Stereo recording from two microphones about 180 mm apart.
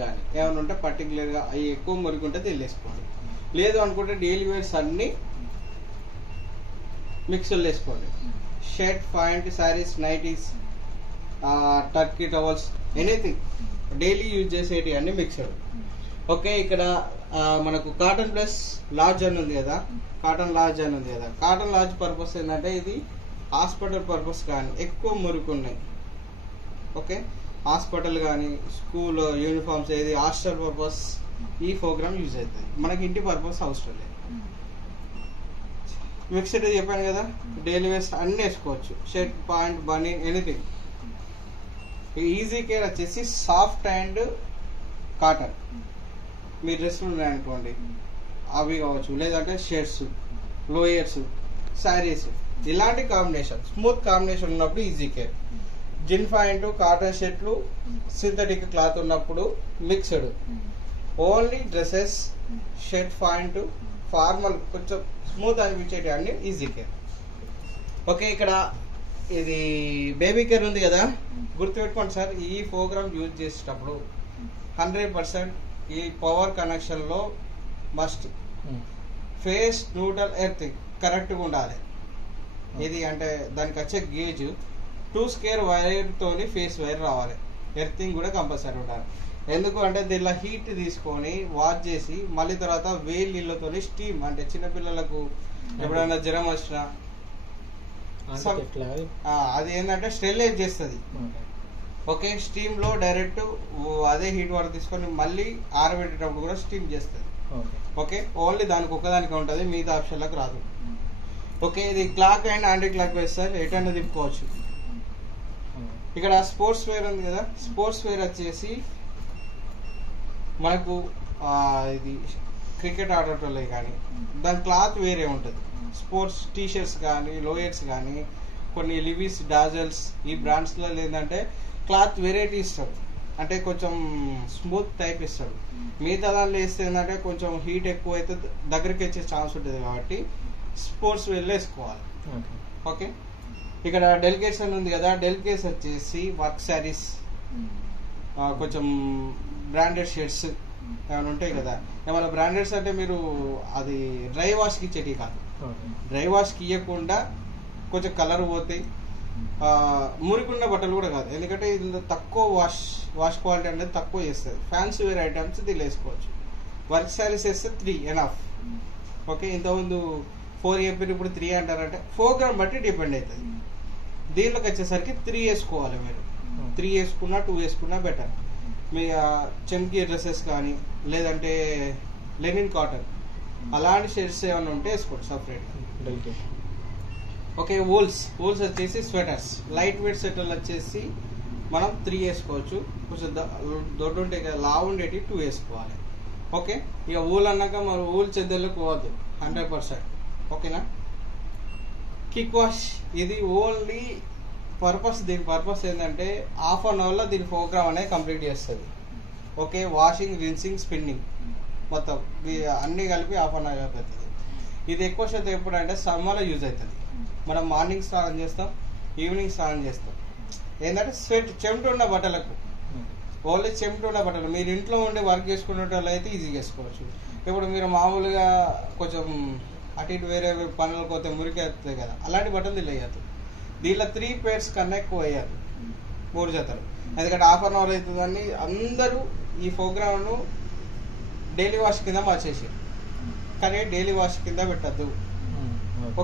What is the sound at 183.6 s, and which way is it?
A man's voice, 40° right (ahead or behind).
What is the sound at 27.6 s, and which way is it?
A man's voice, 40° right (ahead or behind).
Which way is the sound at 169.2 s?
40° right (ahead or behind).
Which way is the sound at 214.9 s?
40° right (ahead or behind).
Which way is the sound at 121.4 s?
40° right (ahead or behind).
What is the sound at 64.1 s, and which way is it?
Speech, 45° right (ahead or behind).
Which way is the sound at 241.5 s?
45° right (ahead or behind).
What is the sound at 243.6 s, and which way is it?
A man's voice, 40° right (ahead or behind).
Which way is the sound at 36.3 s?
45° right (ahead or behind).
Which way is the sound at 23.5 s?
40° right (ahead or behind).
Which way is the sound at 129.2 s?
40° right (ahead or behind).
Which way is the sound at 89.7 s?
45° right (ahead or behind).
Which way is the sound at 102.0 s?
40° right (ahead or behind).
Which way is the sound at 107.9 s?
40° right (ahead or behind).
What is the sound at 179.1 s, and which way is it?
A man's voice, 40° right (ahead or behind).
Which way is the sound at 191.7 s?
40° right (ahead or behind).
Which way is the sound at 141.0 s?
45° right (ahead or behind).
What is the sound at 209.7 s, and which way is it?
A man's voice, 45° right (ahead or behind).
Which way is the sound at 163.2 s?
45° right (ahead or behind).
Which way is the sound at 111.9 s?
40° right (ahead or behind).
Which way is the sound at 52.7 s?
40° right (ahead or behind).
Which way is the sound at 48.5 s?
40° right (ahead or behind).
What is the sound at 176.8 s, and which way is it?
Speech, 40° right (ahead or behind).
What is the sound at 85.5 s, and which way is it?
Speech, 40° right (ahead or behind).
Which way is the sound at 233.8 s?
45° right (ahead or behind).